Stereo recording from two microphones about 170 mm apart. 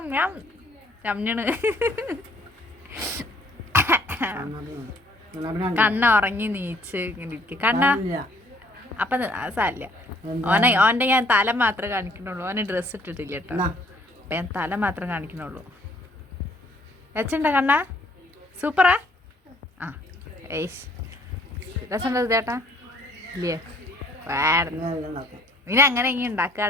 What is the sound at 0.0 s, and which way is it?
A woman's voice, 10° right (ahead or behind).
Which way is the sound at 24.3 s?
15° right (ahead or behind).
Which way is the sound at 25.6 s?
15° right (ahead or behind).